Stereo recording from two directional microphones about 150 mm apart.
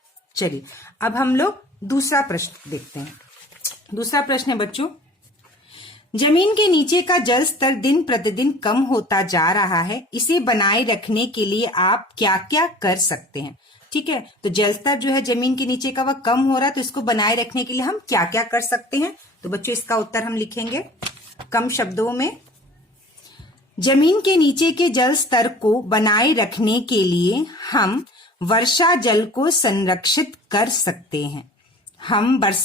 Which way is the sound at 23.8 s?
30° left (ahead or behind).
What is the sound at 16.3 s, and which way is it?
A woman's voice, 30° left (ahead or behind).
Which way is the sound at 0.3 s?
20° left (ahead or behind).